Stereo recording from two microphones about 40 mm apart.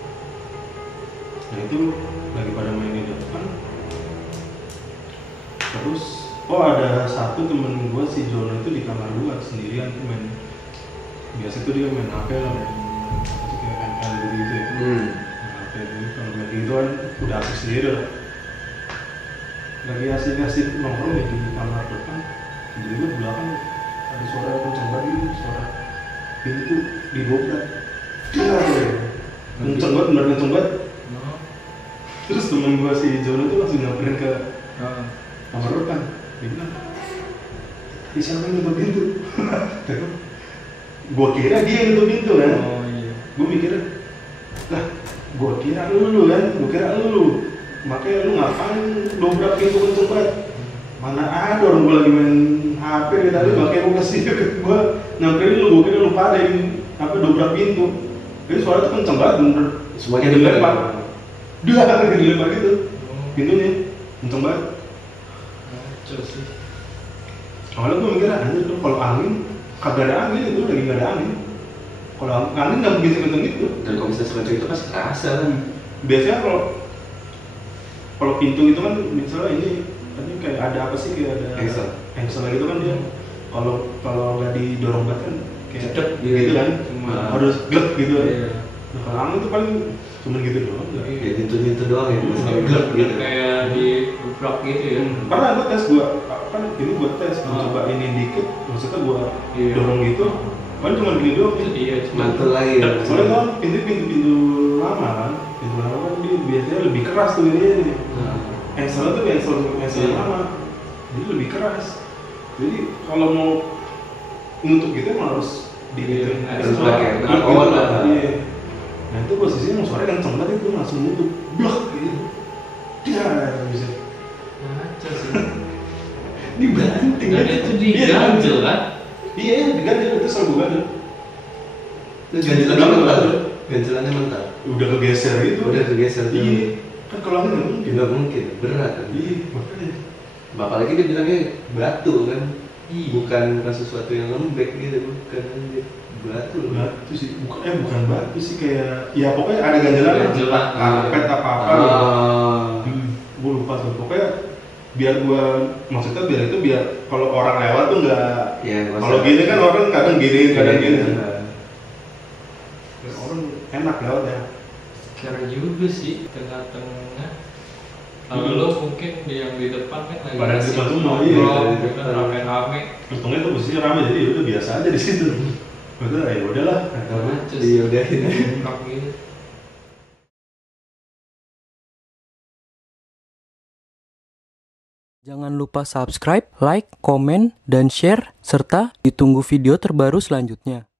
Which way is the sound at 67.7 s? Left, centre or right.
Centre.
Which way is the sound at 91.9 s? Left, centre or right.
Centre.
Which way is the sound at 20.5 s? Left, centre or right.
Centre.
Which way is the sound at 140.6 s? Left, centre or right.
Centre.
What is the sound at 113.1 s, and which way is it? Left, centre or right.
A man's voice, centre.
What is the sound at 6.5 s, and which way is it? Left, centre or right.
Speech, centre.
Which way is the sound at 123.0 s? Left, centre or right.
Centre.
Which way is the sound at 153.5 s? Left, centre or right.
Centre.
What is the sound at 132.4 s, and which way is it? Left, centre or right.
A man's voice, centre.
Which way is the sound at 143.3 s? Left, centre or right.
Centre.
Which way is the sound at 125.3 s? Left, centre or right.
Centre.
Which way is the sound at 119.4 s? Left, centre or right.
Centre.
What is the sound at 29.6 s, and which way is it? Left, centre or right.
A man's voice, centre.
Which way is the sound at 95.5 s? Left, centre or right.
Centre.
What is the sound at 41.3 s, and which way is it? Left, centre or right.
A man's voice, centre.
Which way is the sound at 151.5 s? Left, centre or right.
Centre.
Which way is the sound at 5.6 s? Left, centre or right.
Centre.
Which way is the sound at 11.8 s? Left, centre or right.
Centre.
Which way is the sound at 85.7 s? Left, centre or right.
Centre.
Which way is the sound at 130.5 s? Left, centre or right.
Centre.